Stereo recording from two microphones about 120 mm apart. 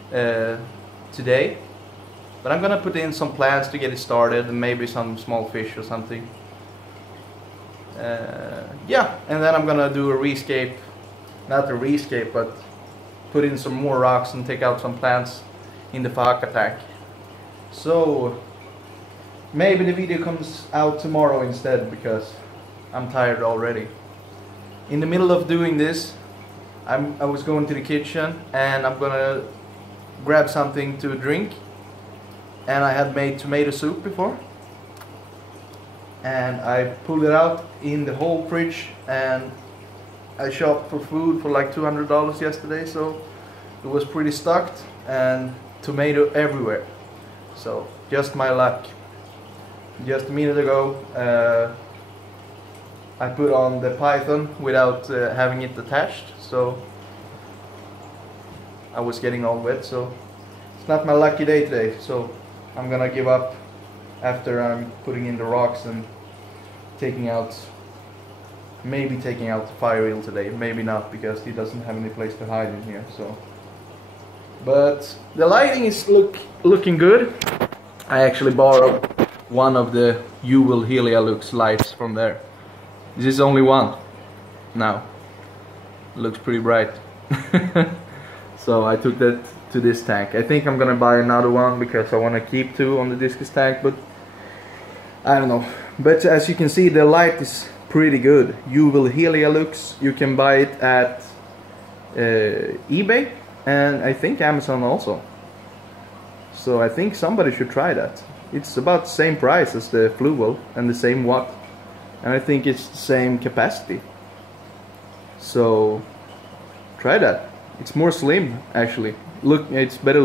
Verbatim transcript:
uh, today. But I'm gonna put in some plants to get it started, and maybe some small fish or something. Uh, yeah, and then I'm gonna do a rescape, not a rescape, but put in some more rocks and take out some plants in the Fahaka tank. So maybe the video comes out tomorrow instead, because I'm tired already. In the middle of doing this, I'm, I was going to the kitchen and I'm gonna grab something to drink. And I had made tomato soup before, and I pulled it out in the whole fridge, and I shopped for food for like two hundred dollars yesterday, so it was pretty stocked and tomato everywhere. So just my luck. Just a minute ago uh, I put on the Python without uh, having it attached, so I was getting all wet, so it's not my lucky day today. So I'm gonna give up after I'm putting in the rocks and taking out, maybe taking out the fire eel today, maybe not, because he doesn't have any place to hide in here. So, but the lighting is look looking good. I actually borrowed one of the Uwell Helialux lights from there. This is only one now. It looks pretty bright. So I took that to this tank. I think I'm gonna buy another one because I want to keep two on the discus tank, but I don't know. But as you can see, the light is pretty good. Uwell Helialux. You can buy it at uh, eBay and I think Amazon also. So I think somebody should try that. It's about the same price as the Fluwell and the same watt, and I think it's the same capacity. So try that. It's more slim actually. Look, it's better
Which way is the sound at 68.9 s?
Centre (ahead or behind).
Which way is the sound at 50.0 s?
Centre (ahead or behind).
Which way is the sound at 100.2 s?
20° left (ahead or behind).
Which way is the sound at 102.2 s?
20° left (ahead or behind).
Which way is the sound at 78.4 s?
15° left (ahead or behind).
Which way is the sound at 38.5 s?
Centre (ahead or behind).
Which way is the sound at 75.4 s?
10° left (ahead or behind).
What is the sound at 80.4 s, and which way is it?
Speech, 5° left (ahead or behind).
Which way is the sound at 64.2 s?
Centre (ahead or behind).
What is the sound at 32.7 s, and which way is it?
Speech, 5° left (ahead or behind).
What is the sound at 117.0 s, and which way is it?
Speech, 30° left (ahead or behind).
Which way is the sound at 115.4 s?
30° left (ahead or behind).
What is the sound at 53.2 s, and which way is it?
Speech, centre (ahead or behind).